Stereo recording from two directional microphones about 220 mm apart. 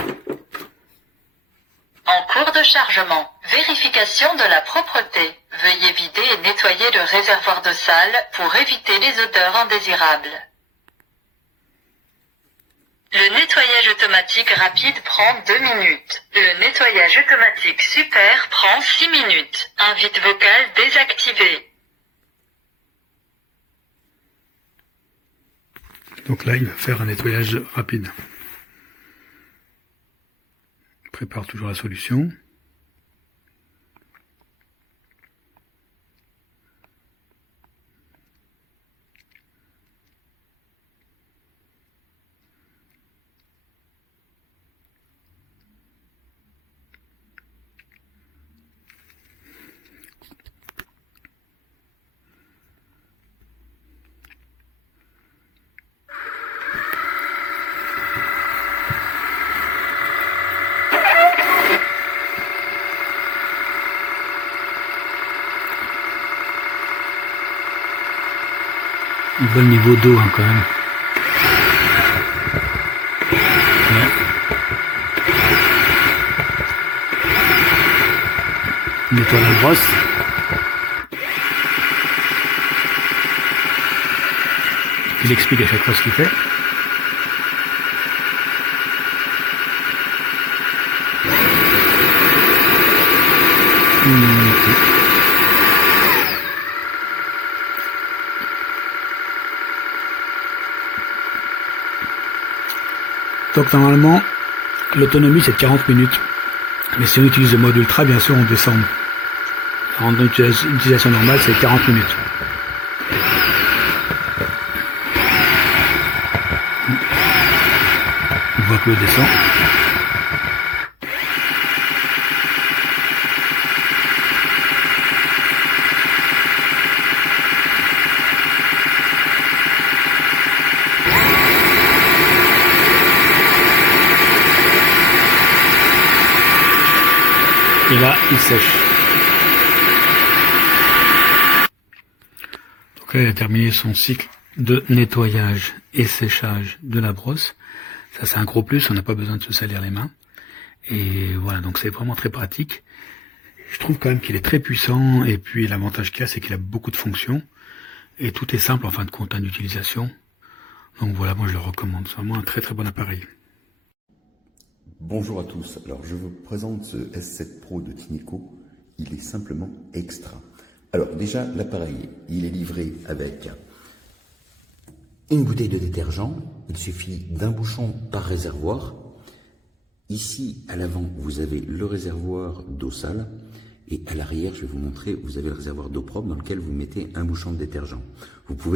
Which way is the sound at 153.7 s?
40° left (ahead or behind).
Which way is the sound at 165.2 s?
10° right (ahead or behind).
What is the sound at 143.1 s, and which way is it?
Speech, 10° left (ahead or behind).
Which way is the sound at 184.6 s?
15° right (ahead or behind).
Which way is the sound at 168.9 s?
15° right (ahead or behind).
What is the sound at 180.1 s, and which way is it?
A man's voice, 15° right (ahead or behind).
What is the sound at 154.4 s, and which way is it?
Speech, 10° left (ahead or behind).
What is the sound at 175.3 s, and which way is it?
A man's voice, 15° right (ahead or behind).